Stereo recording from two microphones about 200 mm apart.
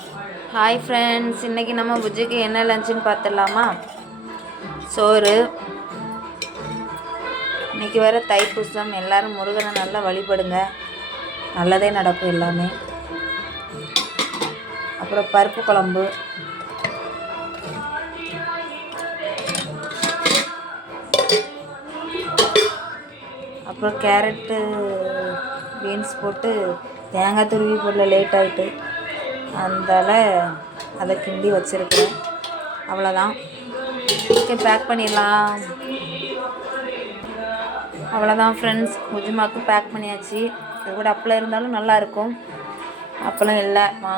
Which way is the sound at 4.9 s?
5° right (ahead or behind).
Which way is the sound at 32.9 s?
20° right (ahead or behind).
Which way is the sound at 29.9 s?
15° right (ahead or behind).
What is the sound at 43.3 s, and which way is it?
A woman's voice, 15° right (ahead or behind).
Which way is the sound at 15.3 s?
15° right (ahead or behind).